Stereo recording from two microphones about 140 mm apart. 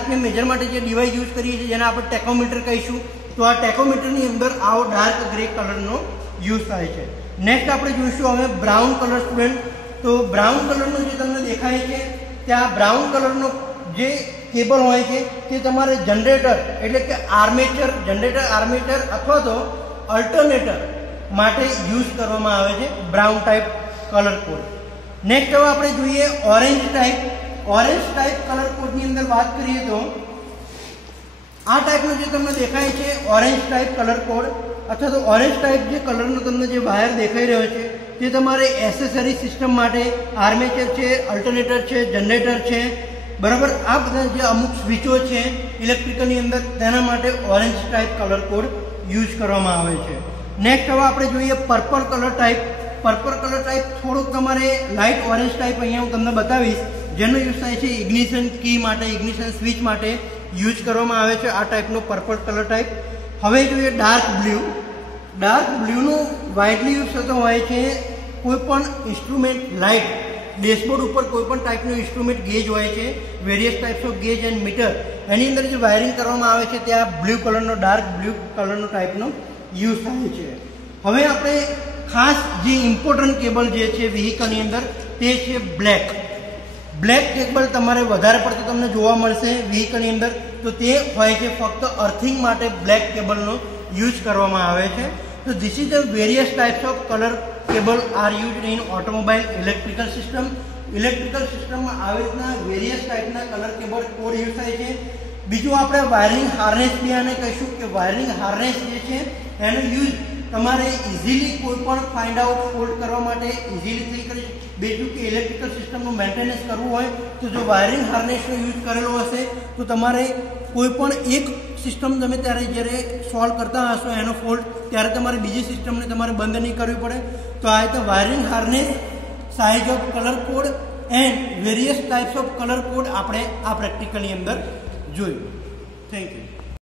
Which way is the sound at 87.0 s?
20° right (ahead or behind).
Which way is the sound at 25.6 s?
15° right (ahead or behind).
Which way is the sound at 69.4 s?
30° right (ahead or behind).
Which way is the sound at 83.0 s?
5° right (ahead or behind).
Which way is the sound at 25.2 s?
Centre (ahead or behind).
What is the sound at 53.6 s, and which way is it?
A man's voice, centre (ahead or behind).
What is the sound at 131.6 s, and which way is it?
A woman's voice, 15° right (ahead or behind).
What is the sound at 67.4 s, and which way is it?
A man's voice, centre (ahead or behind).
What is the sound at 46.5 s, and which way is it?
A man's voice, 20° right (ahead or behind).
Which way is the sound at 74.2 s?
35° right (ahead or behind).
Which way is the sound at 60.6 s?
Centre (ahead or behind).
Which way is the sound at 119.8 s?
Centre (ahead or behind).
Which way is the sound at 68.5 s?
10° right (ahead or behind).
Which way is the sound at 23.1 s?
15° right (ahead or behind).